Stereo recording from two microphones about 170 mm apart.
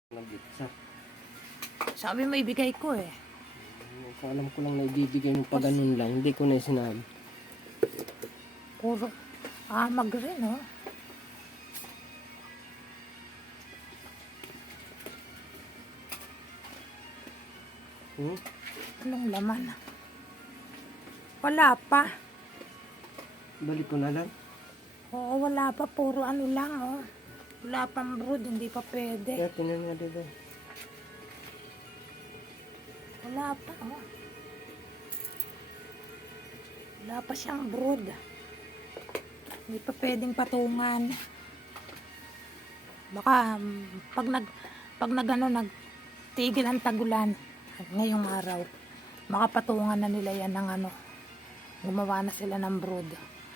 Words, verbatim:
Nabitsa. Sabi mo ibigay ko eh. Alam ko lang na ibibigay mo pa ganun lang. Hindi ko na sinabi. Puro amag rin, oh. Hmm? Anong laman? Wala pa. Balik ko na lang? Oo, wala pa. Puro ano lang, oh. Wala pang brood. Hindi pa pwede. Kaya tinan nga dito. Wala pa, oh. Wala pa siyang brood. Hindi pa pwedeng patungan. Baka pag nag pag nagano nagtigil ang tagulan ngayong araw, makapatungan na nila yan ng ano. Gumawa na sila ng brood.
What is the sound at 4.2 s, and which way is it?
Speech, 45° left (ahead or behind).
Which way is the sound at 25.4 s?
10° left (ahead or behind).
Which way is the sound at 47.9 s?
20° left (ahead or behind).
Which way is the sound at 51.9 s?
5° left (ahead or behind).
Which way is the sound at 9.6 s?
10° left (ahead or behind).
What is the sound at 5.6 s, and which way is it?
Speech, 45° left (ahead or behind).